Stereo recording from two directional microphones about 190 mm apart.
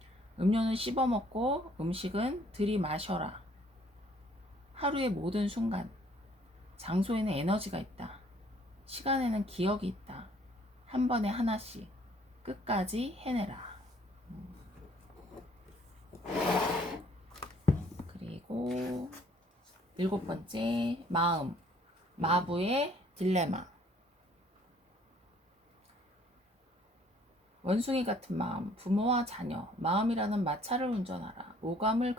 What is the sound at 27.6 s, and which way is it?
Speech, 30° right (ahead or behind).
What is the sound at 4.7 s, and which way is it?
Speech, 30° right (ahead or behind).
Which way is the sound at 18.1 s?
30° right (ahead or behind).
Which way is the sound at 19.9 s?
25° right (ahead or behind).